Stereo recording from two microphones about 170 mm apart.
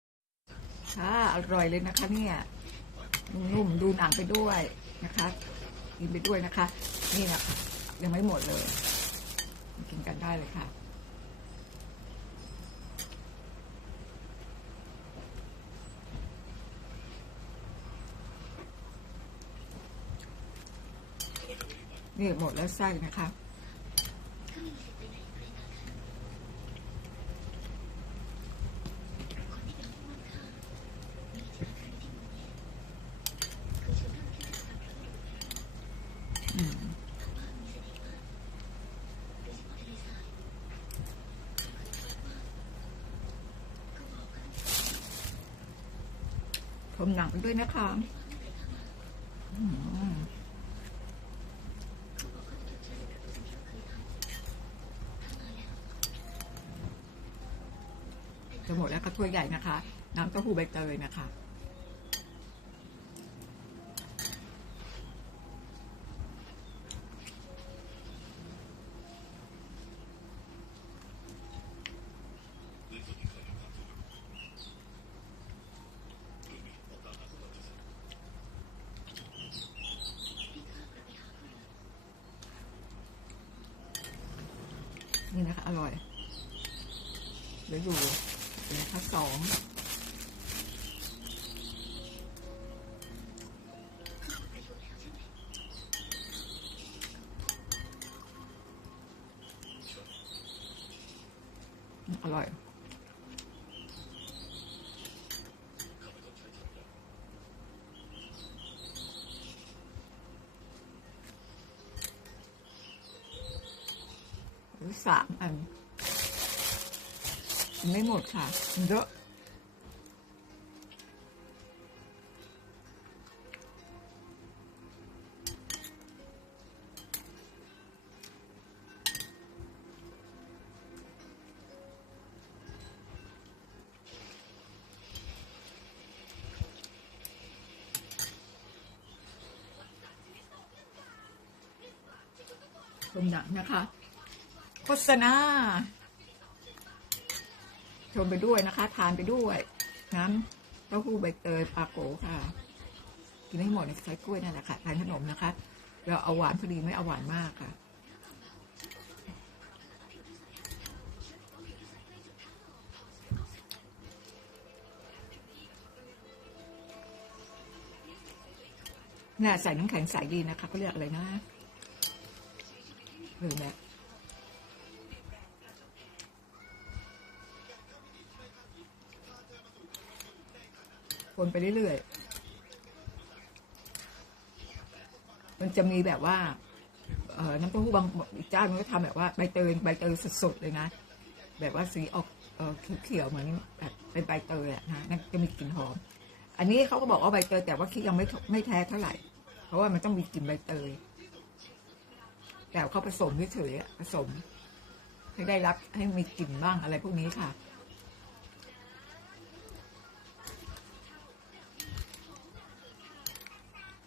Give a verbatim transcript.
ค่ะอร่อยเลยนะคะเนี่ยนุ่มๆดูหนังไปด้วยนะคะกินไปด้วยนะคะนี่นะคะยังไม่หมดเลยกินกันได้เลยค่ะนี่หมดแล้วไส้นะคะผมหนังไปด้วยนะคะจะหมดแล้วก็ถ้วยใหญ่นะคะน้ำเต้าหู้ใบเตยนะคะนี่นะคะอร่อยเหลืออยู่นะคะสองอร่อยสามอันไม่หมดค่ะเยอะชมหนังนะคะโฆษณาชมไปด้วยนะคะทานไปด้วยน้ำเต้าหู้ใบเตยปลาโกค่ะกินไม่หมดในไส้กล้วยนั่นแหละค่ะทานขนมนะคะเราเอาหวานพอดีไม่เอาหวานมากค่ะเนี่ยใส่น้ำแข็งใสดีนะคะเขาเรียกอะไรนะหรือแบบคนไปเรื่อยๆมันจะมีแบบว่าเอ่อน้ำเต้าหู้บางอีกเจ้ามันก็ทำแบบว่าใบเตยใบเตยสดๆเลยนะแบบว่าสีออกเอ่อเขียวๆเหมือนแบบเป็นใบเตยอ่ะนะนั่นจะมีกลิ่นหอมอันนี้เขาก็บอกว่าใบเตยแต่ว่าคิดยังไม่ไม่แท้เท่าไหร่เพราะว่ามันต้องมีกลิ่นใบเตยแต่เขาผสมเฉยๆผสมให้ได้รับให้มีกลิ่นบ้างอะไรพวกนี้ค่ะ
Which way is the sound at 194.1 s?
55° left (ahead or behind).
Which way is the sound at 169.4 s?
50° left (ahead or behind).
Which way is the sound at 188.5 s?
50° left (ahead or behind).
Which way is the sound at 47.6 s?
50° left (ahead or behind).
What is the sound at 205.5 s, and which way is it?
Speech, 60° left (ahead or behind).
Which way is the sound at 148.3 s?
50° left (ahead or behind).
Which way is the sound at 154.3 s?
50° left (ahead or behind).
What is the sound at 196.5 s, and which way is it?
Speech, 50° left (ahead or behind).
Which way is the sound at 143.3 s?
55° left (ahead or behind).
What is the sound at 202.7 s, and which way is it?
Speech, 55° left (ahead or behind).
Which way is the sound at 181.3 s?
55° left (ahead or behind).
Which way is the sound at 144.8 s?
60° left (ahead or behind).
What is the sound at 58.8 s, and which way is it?
Speech, 60° left (ahead or behind).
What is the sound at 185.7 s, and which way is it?
Speech, 55° left (ahead or behind).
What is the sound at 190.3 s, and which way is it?
Speech, 55° left (ahead or behind).